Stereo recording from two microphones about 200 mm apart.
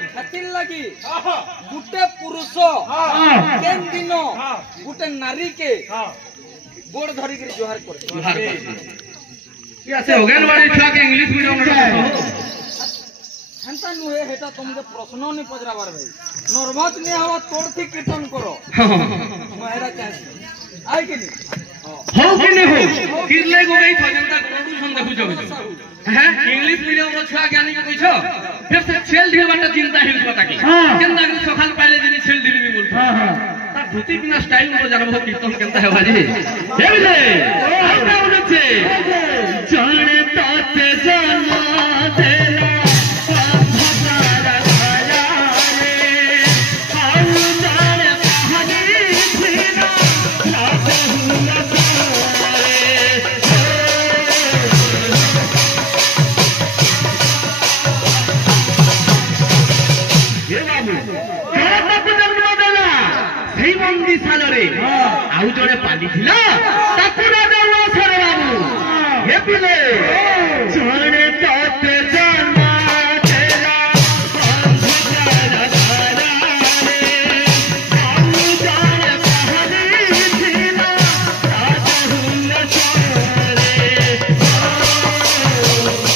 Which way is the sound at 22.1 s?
45° right (ahead or behind).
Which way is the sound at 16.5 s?
15° left (ahead or behind).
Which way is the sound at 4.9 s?
5° left (ahead or behind).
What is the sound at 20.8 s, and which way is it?
Speech, 10° left (ahead or behind).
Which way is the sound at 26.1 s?
45° right (ahead or behind).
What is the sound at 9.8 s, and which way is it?
A man's voice, 45° right (ahead or behind).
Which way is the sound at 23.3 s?
45° right (ahead or behind).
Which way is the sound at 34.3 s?
45° right (ahead or behind).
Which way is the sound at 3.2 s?
50° right (ahead or behind).